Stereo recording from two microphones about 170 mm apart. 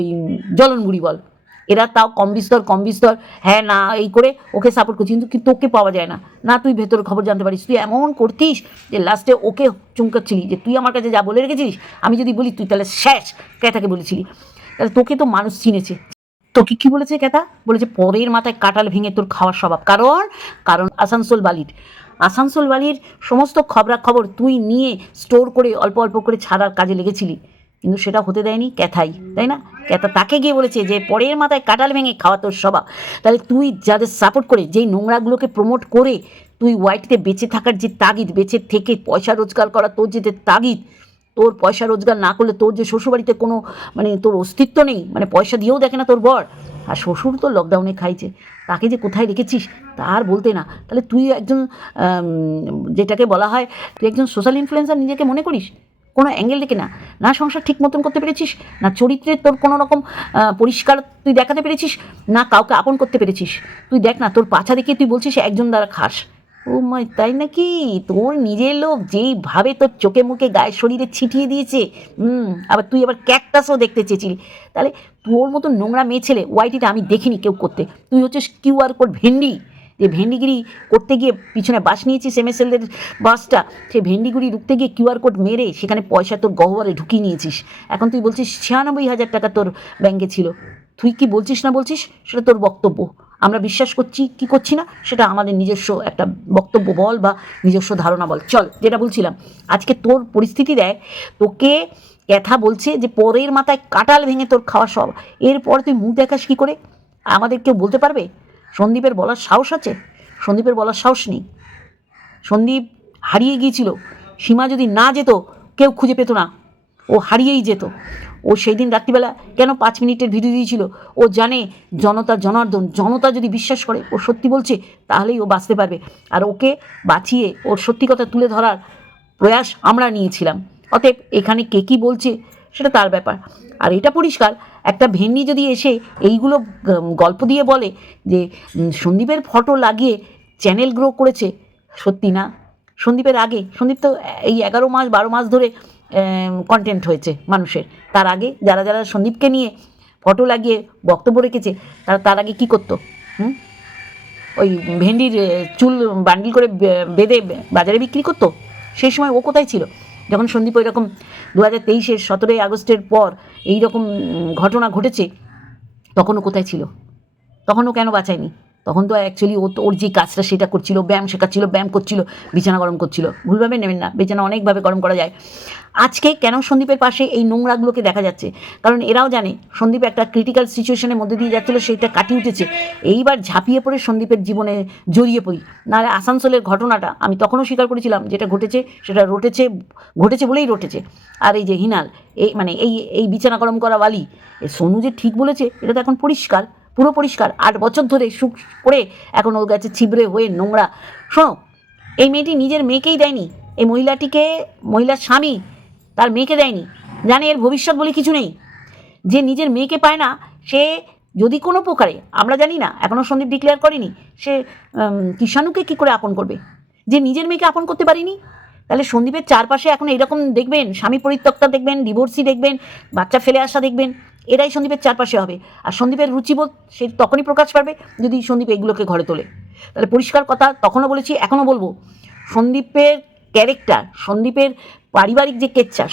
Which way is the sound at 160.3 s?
Centre (ahead or behind).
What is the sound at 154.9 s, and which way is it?
Speech, 10° right (ahead or behind).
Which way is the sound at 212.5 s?
15° right (ahead or behind).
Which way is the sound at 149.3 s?
5° right (ahead or behind).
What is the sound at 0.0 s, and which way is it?
Speech, 10° right (ahead or behind).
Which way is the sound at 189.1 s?
10° right (ahead or behind).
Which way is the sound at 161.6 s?
20° right (ahead or behind).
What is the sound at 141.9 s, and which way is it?
Speech, centre (ahead or behind).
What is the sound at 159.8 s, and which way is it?
Speech, 20° right (ahead or behind).